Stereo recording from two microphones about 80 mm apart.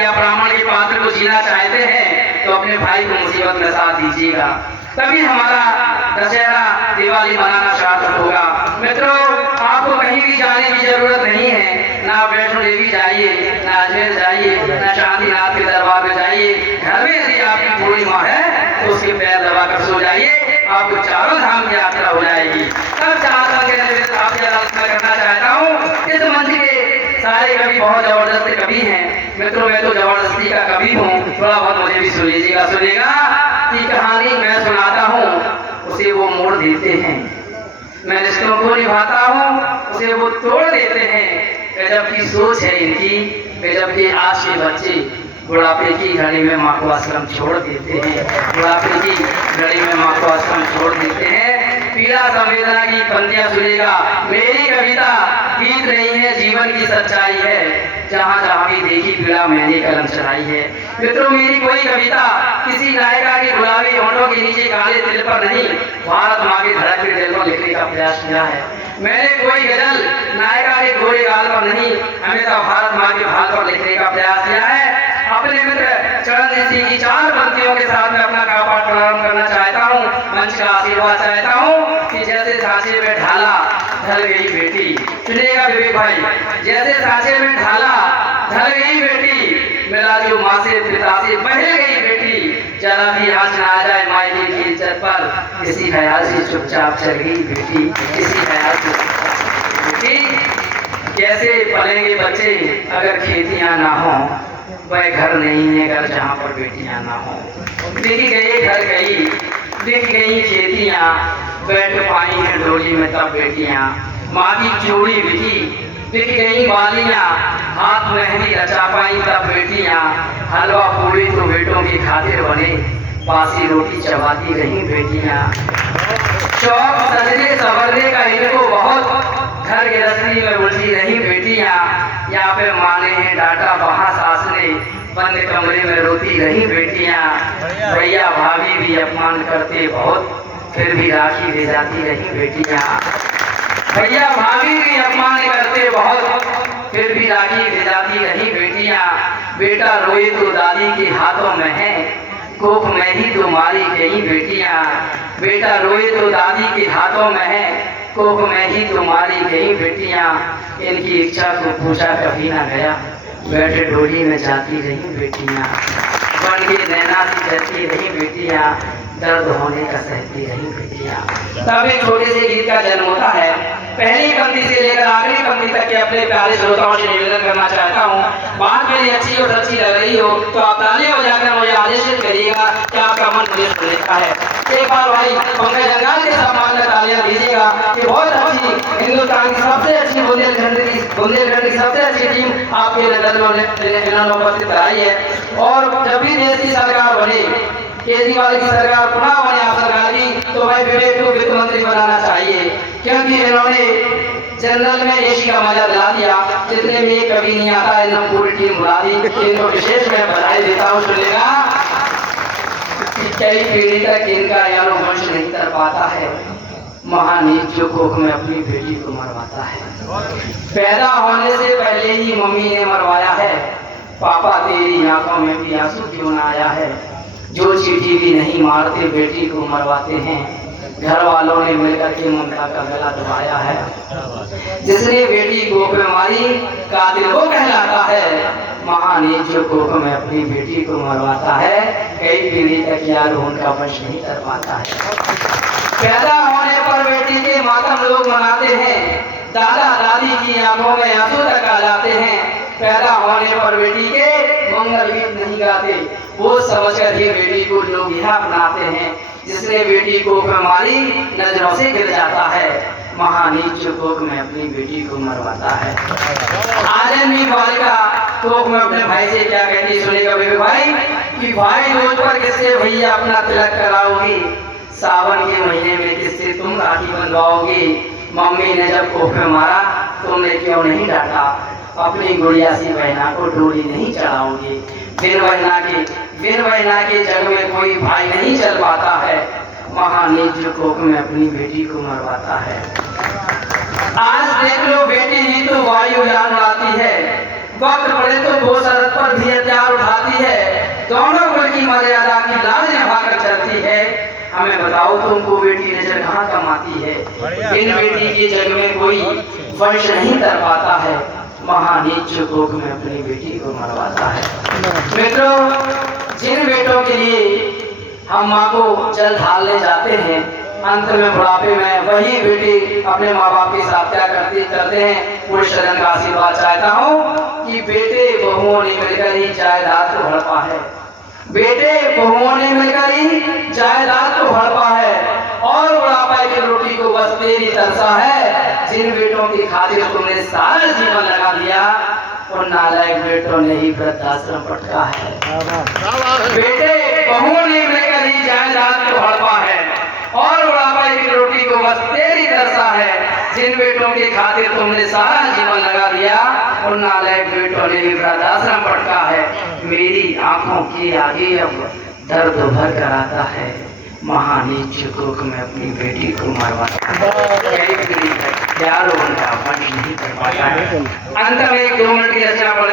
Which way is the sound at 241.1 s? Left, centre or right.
Left.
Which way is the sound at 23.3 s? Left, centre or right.
Left.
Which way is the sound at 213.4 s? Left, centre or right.
Left.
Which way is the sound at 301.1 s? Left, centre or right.
Left.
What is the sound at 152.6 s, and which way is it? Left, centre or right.
A man's voice, left.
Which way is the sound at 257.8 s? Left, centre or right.
Left.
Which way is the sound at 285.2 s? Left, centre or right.
Left.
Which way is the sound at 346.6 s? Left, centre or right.
Left.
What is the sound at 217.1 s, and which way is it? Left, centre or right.
A man's voice, left.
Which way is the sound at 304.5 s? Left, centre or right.
Left.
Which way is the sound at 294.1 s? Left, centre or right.
Left.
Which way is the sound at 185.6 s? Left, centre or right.
Left.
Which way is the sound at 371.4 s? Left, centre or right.
Left.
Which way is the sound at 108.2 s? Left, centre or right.
Left.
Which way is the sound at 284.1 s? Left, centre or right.
Left.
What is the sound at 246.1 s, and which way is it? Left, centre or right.
A man's voice, left.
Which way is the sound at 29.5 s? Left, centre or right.
Left.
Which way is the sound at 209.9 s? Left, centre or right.
Left.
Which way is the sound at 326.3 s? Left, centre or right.
Left.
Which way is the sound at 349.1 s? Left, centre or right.
Left.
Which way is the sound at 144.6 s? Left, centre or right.
Left.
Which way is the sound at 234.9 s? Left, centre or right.
Left.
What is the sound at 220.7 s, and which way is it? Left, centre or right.
A man's voice, left.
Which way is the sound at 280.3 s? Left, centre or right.
Left.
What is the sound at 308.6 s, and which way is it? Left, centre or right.
A man's voice, left.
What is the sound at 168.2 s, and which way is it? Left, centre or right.
A man's voice, left.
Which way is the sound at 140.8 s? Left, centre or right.
Left.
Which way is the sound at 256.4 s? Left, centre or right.
Left.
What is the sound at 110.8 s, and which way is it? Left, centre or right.
A man's voice, left.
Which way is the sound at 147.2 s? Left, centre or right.
Left.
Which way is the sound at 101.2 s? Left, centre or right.
Left.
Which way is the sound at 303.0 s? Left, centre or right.
Left.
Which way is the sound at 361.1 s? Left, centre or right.
Left.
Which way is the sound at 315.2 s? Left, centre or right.
Left.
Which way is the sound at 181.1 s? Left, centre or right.
Left.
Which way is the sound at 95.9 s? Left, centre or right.
Left.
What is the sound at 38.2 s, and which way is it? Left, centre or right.
A man's voice, left.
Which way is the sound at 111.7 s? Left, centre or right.
Left.